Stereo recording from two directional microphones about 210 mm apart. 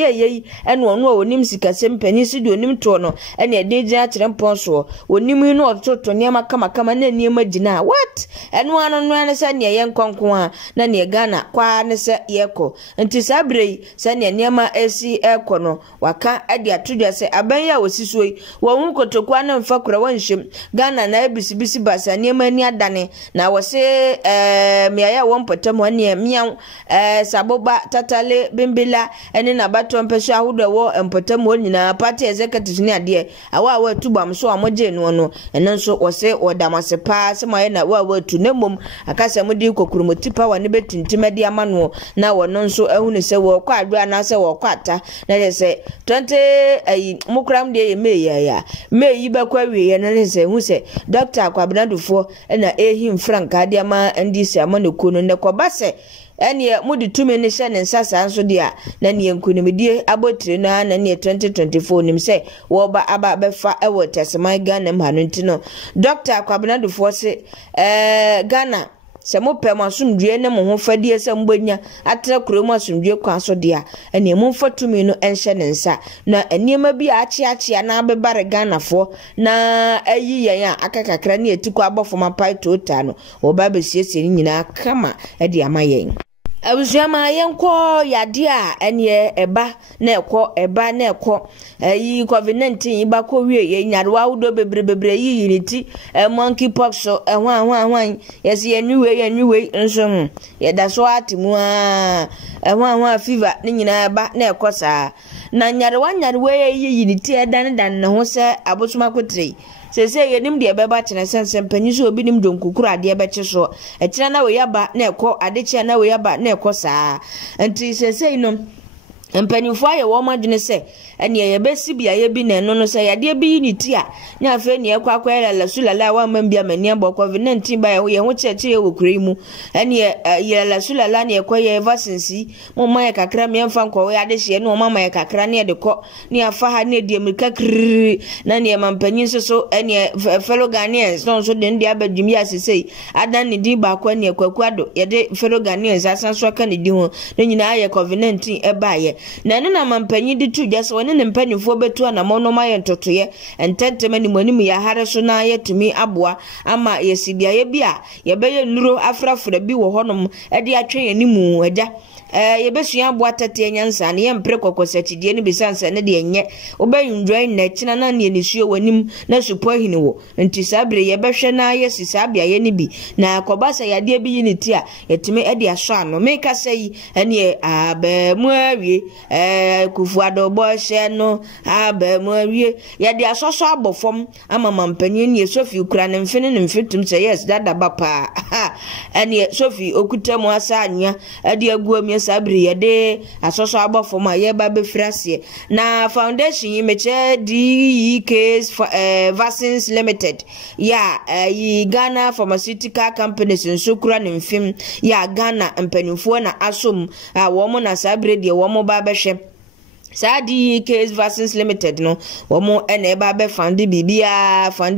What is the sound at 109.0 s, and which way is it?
Speech, 50° right (ahead or behind).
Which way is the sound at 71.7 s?
40° right (ahead or behind).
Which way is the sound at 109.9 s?
35° right (ahead or behind).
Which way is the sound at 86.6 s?
40° right (ahead or behind).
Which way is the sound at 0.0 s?
35° right (ahead or behind).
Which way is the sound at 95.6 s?
35° right (ahead or behind).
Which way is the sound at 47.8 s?
35° right (ahead or behind).